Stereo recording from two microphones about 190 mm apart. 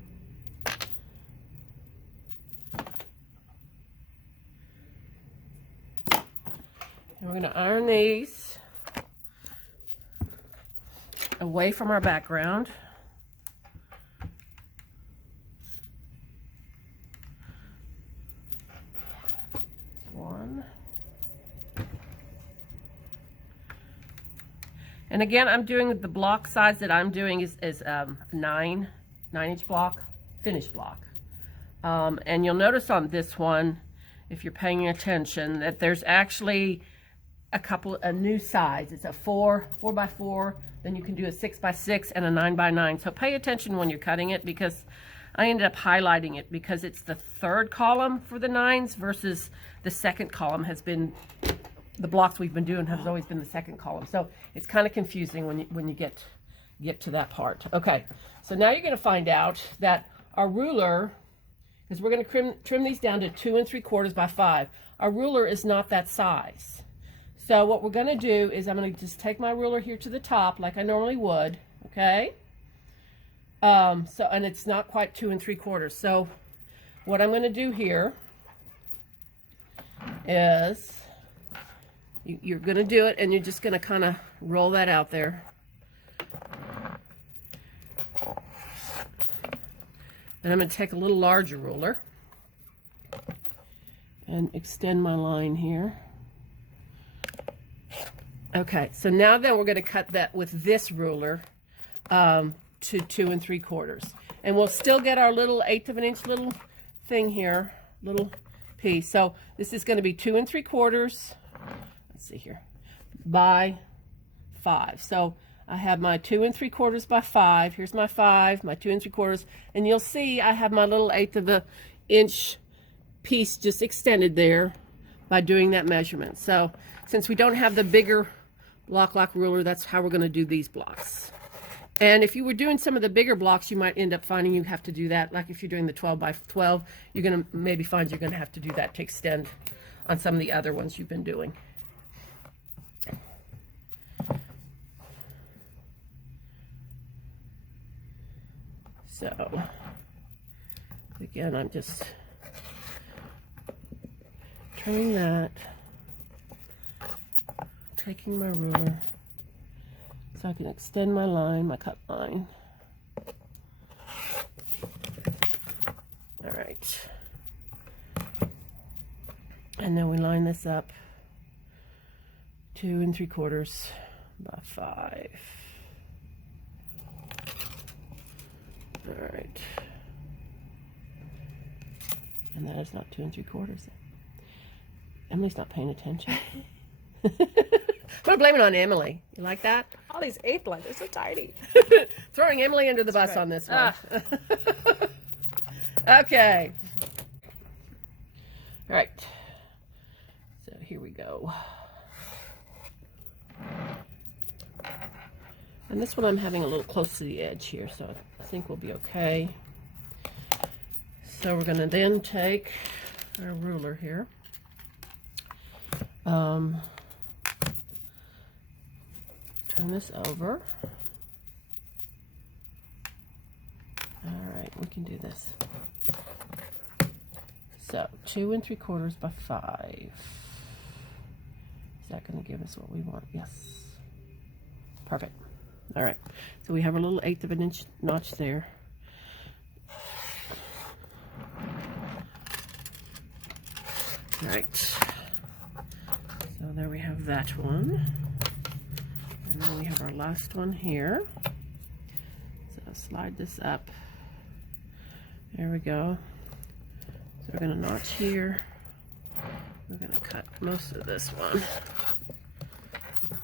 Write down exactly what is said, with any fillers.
And we're going to iron these away from our background. One. And again, I'm doing the block size that I'm doing is, is um, nine, nine inch block, finished block. Um, and you'll notice on this one, if you're paying attention, that there's actually a couple, a new size. It's a four, four by four, then you can do a six by six and a nine by nine. So pay attention when you're cutting it, because I ended up highlighting it because it's the third column for the nines versus the second column has been, the blocks we've been doing has always been the second column. So it's kind of confusing when you, when you get, get to that part. Okay, so now you're gonna find out that our ruler, because we're gonna trim, trim these down to two and three quarters by five. Our ruler is not that size. So what we're gonna do is I'm gonna just take my ruler here to the top like I normally would, okay? Um, so, and it's not quite two and three quarters. So what I'm going to do here is you, you're going to do it and you're just going to kind of roll that out there. And I'm going to take a little larger ruler and extend my line here. Okay, so now then we're going to cut that with this ruler. Um, to two and three quarters, and we'll still get our little eighth of an inch little thing here, little piece. So this is going to be two and three quarters, let's see here, by five. So I have my two and three quarters by five. Here's my five, my two and three quarters, and you'll see I have my little eighth of an inch piece just extended there by doing that measurement. So since we don't have the bigger block lock ruler, that's how we're going to do these blocks. And if you were doing some of the bigger blocks, you might end up finding you have to do that. Like if you're doing the twelve by twelve, you're going to maybe find you're going to have to do that to extend on some of the other ones you've been doing. So, again, I'm just turning that, taking my ruler, so I can extend my line, my cut line. All right. And then we line this up two and three quarters by five. All right. And that is not two and three quarters. Emily's not paying attention. I'm going to blame it on Emily. You like that? All these eighth lines are so tiny. Throwing Emily under the That's bus right. on this one. Ah. Okay. All right. So here we go. And this one I'm having a little close to the edge here, so I think we'll be okay. So we're going to then take our ruler here. Um... Turn this over. All right, we can do this. So two and three quarters by five. Is that going to give us what we want? Yes. Perfect. All right. So we have a little eighth of an inch notch there. All right. So there we have that one. And then we have our last one here. So I'll slide this up. There we go. So we're going to notch here. We're going to cut most of this one.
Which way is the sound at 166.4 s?
45° right (ahead or behind).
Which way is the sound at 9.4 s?
5° left (ahead or behind).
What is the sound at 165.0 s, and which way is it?
Typing, 5° right (ahead or behind).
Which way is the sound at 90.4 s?
55° right (ahead or behind).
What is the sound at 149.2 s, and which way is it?
Speech, 45° right (ahead or behind).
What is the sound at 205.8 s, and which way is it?
Speech, 35° right (ahead or behind).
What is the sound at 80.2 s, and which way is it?
Speech, 35° right (ahead or behind).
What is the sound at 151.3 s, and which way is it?
Speech, 50° right (ahead or behind).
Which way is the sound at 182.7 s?
35° right (ahead or behind).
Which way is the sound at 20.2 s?
10° left (ahead or behind).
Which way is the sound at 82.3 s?
50° right (ahead or behind).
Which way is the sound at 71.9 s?
35° right (ahead or behind).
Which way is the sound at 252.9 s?
40° right (ahead or behind).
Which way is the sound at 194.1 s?
50° right (ahead or behind).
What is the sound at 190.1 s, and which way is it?
Speech, 15° left (ahead or behind).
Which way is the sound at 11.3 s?
20° right (ahead or behind).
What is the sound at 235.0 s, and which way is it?
Speech, 30° right (ahead or behind).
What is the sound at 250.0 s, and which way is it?
Speech, 45° right (ahead or behind).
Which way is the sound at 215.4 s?
30° right (ahead or behind).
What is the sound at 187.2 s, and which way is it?
Speech, 35° right (ahead or behind).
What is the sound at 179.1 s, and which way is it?
Speech, 50° right (ahead or behind).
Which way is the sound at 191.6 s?
55° right (ahead or behind).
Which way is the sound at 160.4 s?
30° right (ahead or behind).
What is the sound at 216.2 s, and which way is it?
Speech, 25° right (ahead or behind).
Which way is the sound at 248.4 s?
30° right (ahead or behind).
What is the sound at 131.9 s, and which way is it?
Speech, 50° right (ahead or behind).